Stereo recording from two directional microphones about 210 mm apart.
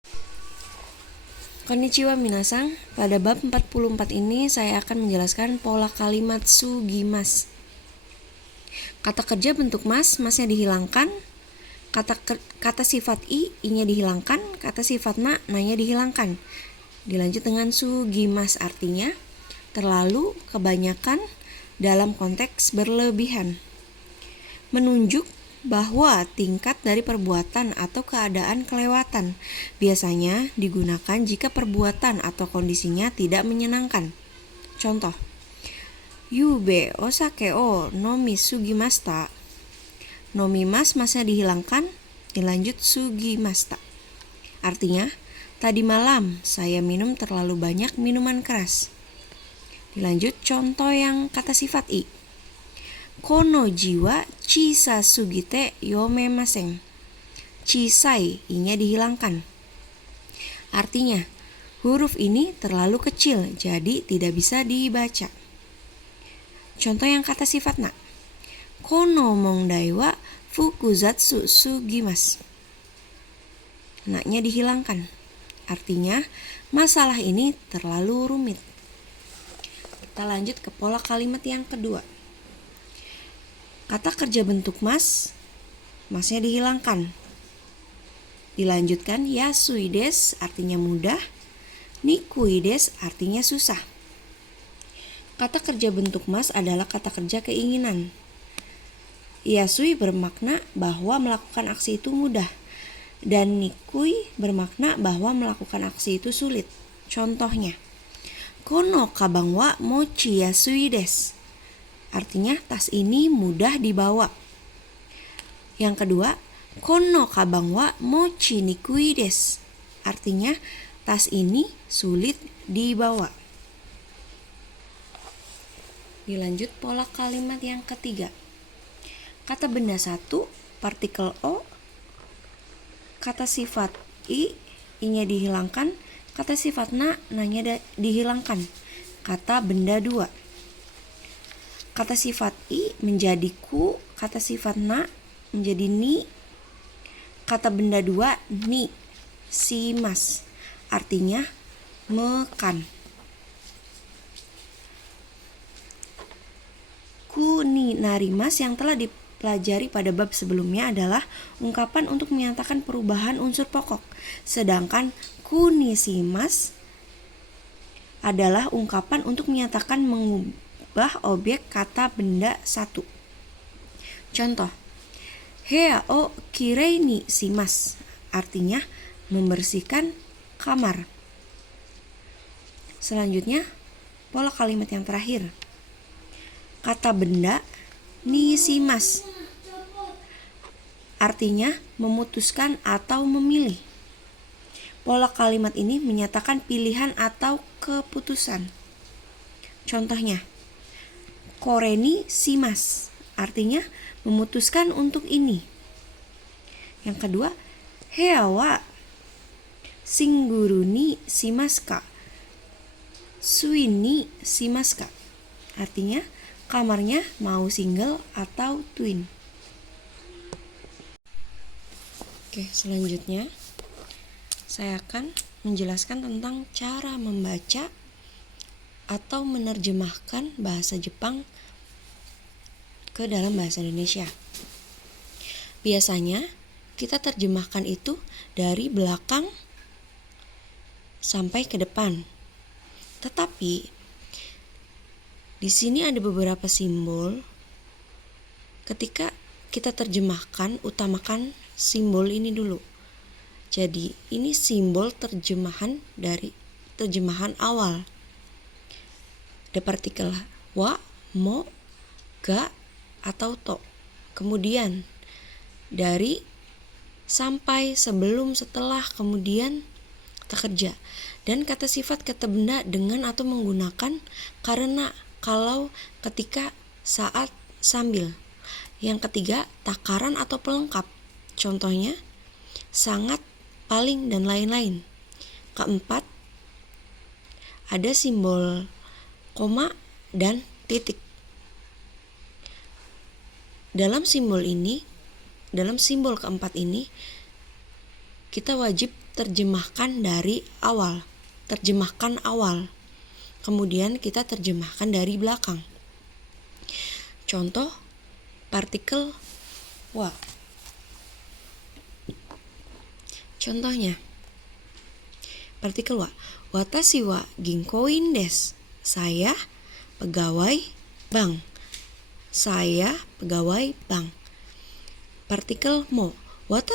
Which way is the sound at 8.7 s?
45° left (ahead or behind).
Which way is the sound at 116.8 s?
50° left (ahead or behind).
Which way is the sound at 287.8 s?
35° left (ahead or behind).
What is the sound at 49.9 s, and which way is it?
A woman's voice, 45° left (ahead or behind).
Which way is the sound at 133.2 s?
35° left (ahead or behind).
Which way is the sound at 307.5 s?
35° left (ahead or behind).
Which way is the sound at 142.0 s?
40° left (ahead or behind).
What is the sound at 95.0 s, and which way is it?
Speech, 40° left (ahead or behind).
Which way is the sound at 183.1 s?
40° left (ahead or behind).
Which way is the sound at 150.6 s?
35° left (ahead or behind).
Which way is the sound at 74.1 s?
45° left (ahead or behind).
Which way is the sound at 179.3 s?
45° left (ahead or behind).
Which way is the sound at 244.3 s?
35° left (ahead or behind).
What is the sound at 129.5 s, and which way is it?
Speech, 40° left (ahead or behind).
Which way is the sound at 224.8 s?
25° left (ahead or behind).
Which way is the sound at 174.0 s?
40° left (ahead or behind).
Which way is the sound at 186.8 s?
35° left (ahead or behind).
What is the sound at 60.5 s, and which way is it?
A woman's voice, 45° left (ahead or behind).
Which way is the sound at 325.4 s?
35° left (ahead or behind).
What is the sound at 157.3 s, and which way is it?
Speech, 35° left (ahead or behind).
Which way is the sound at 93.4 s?
50° left (ahead or behind).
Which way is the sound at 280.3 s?
35° left (ahead or behind).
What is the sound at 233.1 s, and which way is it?
Speech, 35° left (ahead or behind).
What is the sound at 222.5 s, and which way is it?
Speech, 40° left (ahead or behind).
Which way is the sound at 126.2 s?
45° left (ahead or behind).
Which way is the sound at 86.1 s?
45° left (ahead or behind).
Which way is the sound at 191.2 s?
45° left (ahead or behind).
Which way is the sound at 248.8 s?
35° left (ahead or behind).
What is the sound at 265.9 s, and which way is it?
A woman's voice, 35° left (ahead or behind).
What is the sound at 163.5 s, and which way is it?
A woman's voice, 40° left (ahead or behind).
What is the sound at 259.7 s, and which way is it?
Speech, 35° left (ahead or behind).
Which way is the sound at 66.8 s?
45° left (ahead or behind).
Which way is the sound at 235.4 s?
35° left (ahead or behind).